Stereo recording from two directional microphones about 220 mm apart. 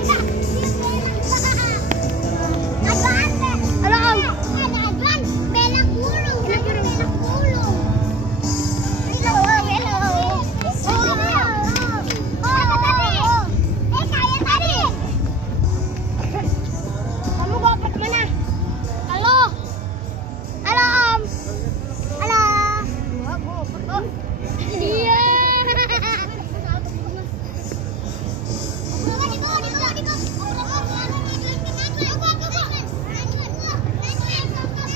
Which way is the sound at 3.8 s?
10° right (ahead or behind).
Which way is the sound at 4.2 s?
15° left (ahead or behind).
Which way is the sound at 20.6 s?
10° right (ahead or behind).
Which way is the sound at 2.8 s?
10° right (ahead or behind).